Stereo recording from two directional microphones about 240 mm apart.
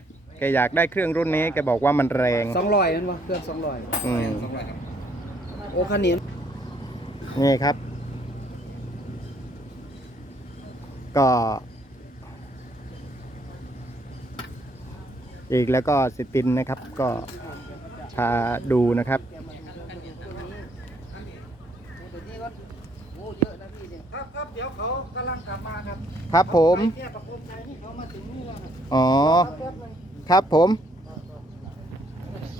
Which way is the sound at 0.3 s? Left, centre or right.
Centre.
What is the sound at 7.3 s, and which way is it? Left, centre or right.
Speech, centre.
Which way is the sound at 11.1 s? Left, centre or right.
Centre.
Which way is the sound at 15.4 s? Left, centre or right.
Centre.